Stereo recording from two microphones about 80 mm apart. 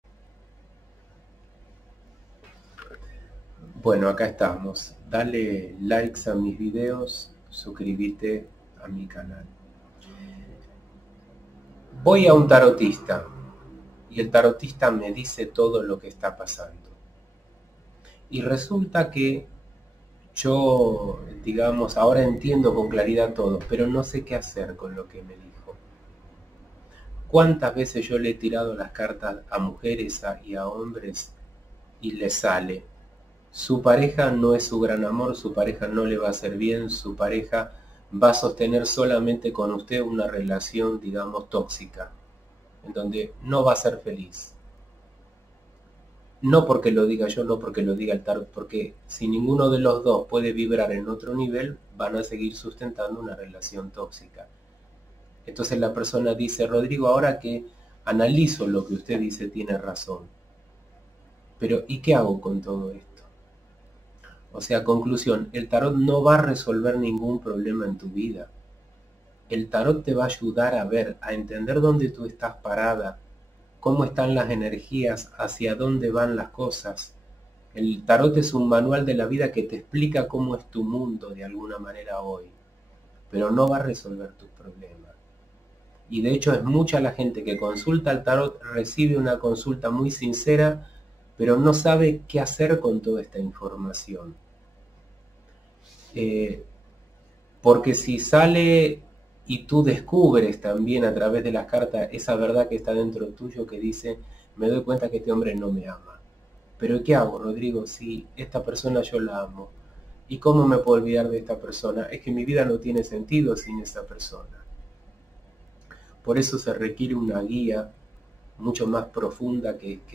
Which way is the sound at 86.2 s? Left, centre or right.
Centre.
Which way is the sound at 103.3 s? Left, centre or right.
Centre.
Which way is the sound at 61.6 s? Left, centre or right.
Centre.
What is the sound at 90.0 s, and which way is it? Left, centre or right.
Speech, centre.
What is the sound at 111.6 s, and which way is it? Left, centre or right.
Speech, centre.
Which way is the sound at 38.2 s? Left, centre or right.
Centre.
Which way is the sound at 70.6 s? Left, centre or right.
Centre.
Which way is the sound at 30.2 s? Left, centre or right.
Centre.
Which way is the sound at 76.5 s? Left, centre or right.
Centre.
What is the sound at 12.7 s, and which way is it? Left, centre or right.
A man's voice, centre.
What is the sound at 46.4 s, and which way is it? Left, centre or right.
Speech, centre.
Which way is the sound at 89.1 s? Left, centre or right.
Centre.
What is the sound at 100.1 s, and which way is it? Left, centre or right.
Speech, centre.